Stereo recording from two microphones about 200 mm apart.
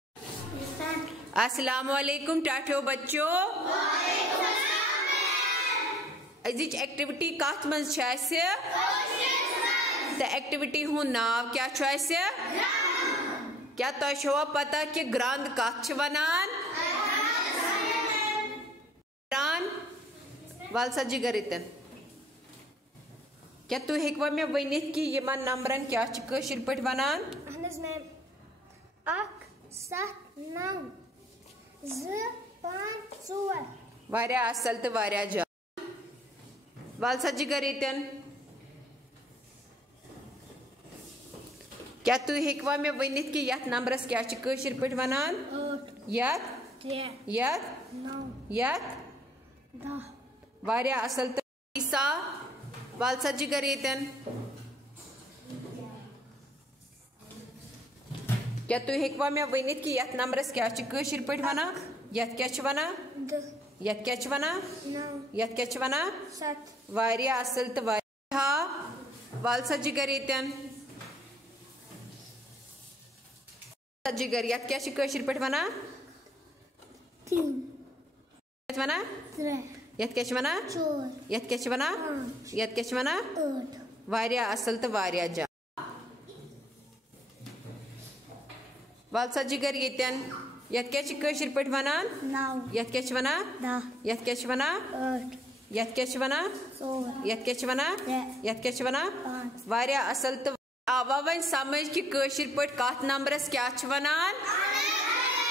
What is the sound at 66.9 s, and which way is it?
A woman's voice, 5° right (ahead or behind).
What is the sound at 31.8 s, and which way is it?
A child's voice, 15° right (ahead or behind).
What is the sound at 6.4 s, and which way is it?
Speech, centre (ahead or behind).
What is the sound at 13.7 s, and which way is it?
Speech, centre (ahead or behind).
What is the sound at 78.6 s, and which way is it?
A woman's voice, centre (ahead or behind).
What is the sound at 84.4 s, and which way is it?
A woman's voice, centre (ahead or behind).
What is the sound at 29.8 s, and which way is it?
A child's voice, 15° right (ahead or behind).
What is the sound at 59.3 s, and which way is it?
A woman's voice, 15° right (ahead or behind).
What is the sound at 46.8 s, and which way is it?
A woman's voice, 30° right (ahead or behind).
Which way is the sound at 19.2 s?
5° right (ahead or behind).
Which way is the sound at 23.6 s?
Centre (ahead or behind).